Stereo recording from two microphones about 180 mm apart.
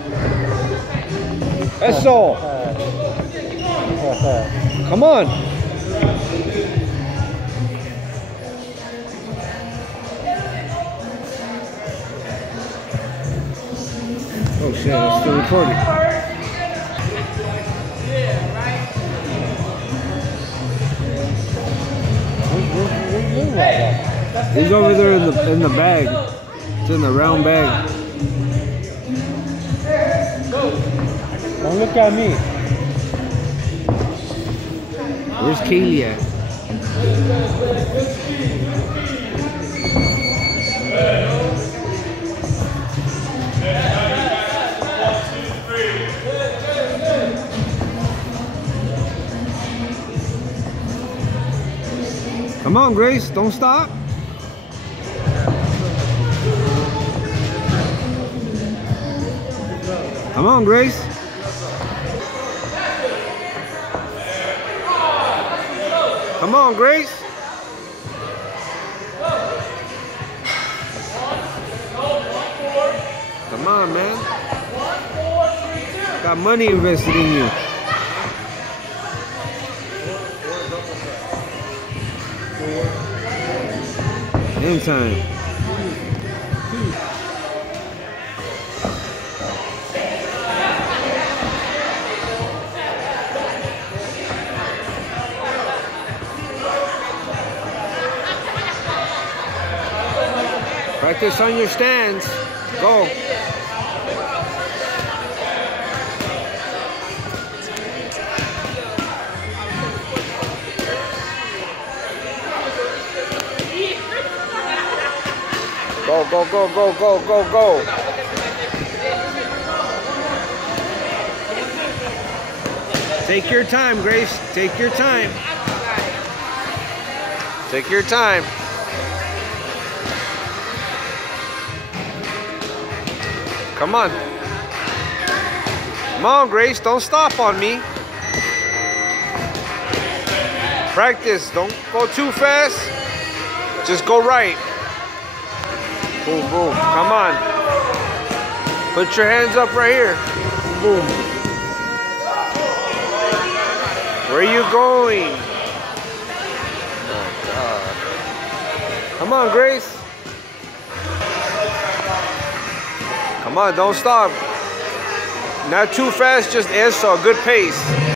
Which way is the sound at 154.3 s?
5° left (ahead or behind).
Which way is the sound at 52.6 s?
35° left (ahead or behind).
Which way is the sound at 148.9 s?
Centre (ahead or behind).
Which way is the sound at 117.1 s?
15° left (ahead or behind).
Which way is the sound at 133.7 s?
5° right (ahead or behind).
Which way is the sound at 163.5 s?
Centre (ahead or behind).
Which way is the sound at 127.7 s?
Centre (ahead or behind).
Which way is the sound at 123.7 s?
75° left (ahead or behind).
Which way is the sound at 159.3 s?
20° left (ahead or behind).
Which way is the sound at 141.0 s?
5° right (ahead or behind).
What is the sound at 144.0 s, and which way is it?
Speech, centre (ahead or behind).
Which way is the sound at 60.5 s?
40° left (ahead or behind).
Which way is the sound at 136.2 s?
Centre (ahead or behind).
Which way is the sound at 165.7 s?
Centre (ahead or behind).